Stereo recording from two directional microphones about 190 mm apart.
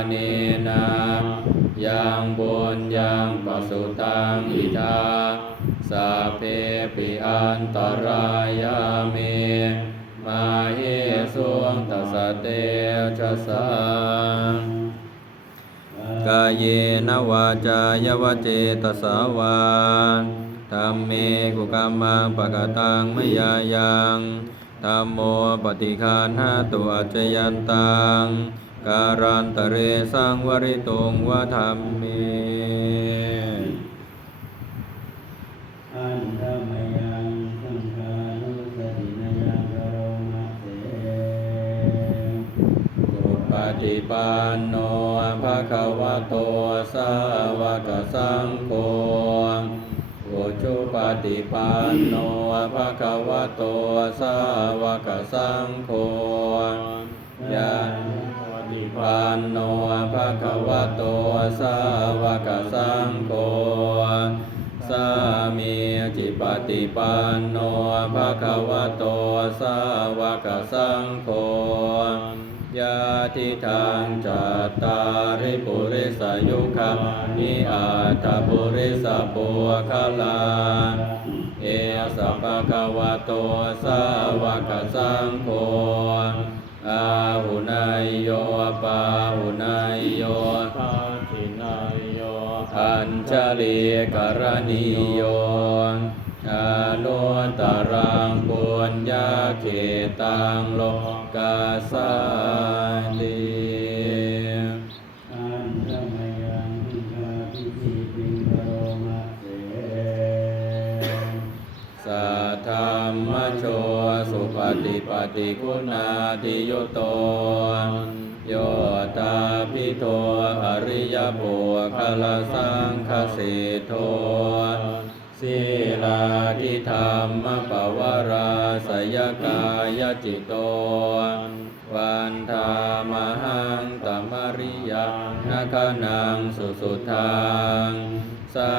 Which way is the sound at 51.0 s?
20° left (ahead or behind).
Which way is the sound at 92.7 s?
25° left (ahead or behind).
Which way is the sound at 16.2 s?
20° left (ahead or behind).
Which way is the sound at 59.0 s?
20° left (ahead or behind).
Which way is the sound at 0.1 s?
20° left (ahead or behind).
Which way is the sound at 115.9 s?
20° left (ahead or behind).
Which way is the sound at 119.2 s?
25° left (ahead or behind).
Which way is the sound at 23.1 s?
20° left (ahead or behind).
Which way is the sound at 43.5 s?
20° left (ahead or behind).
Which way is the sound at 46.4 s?
20° left (ahead or behind).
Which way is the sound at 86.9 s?
25° left (ahead or behind).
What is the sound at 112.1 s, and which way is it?
Mantra, 25° left (ahead or behind).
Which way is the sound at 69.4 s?
25° left (ahead or behind).